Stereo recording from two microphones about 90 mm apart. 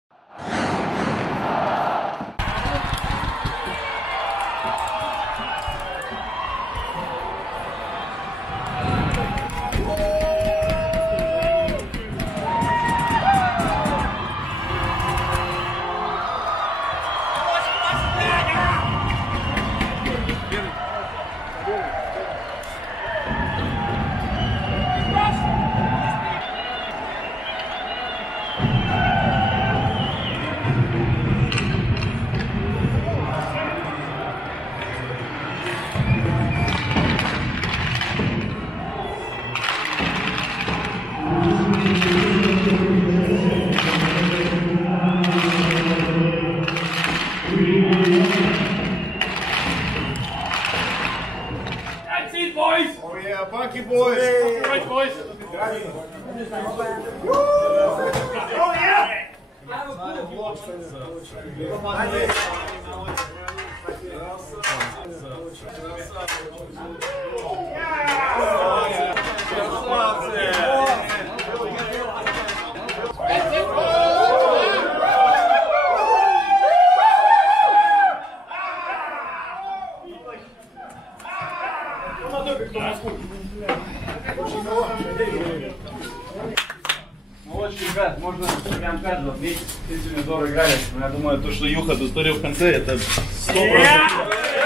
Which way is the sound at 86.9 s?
20° right (ahead or behind).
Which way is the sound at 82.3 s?
Centre (ahead or behind).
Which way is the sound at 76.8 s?
Centre (ahead or behind).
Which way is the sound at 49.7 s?
Centre (ahead or behind).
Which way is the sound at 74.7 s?
35° right (ahead or behind).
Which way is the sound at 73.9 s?
35° right (ahead or behind).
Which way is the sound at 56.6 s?
Centre (ahead or behind).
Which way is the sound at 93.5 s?
20° left (ahead or behind).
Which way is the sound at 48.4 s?
Centre (ahead or behind).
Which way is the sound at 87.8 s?
Centre (ahead or behind).